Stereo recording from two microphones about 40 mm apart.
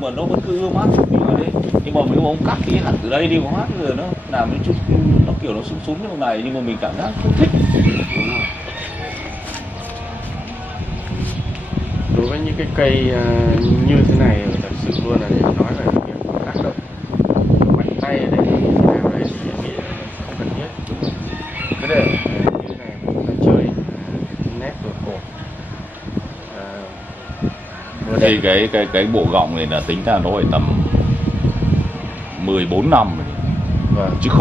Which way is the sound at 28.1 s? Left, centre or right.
Right.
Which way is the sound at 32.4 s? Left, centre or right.
Right.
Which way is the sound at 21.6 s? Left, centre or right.
Right.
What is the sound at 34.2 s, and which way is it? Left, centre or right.
Speech, right.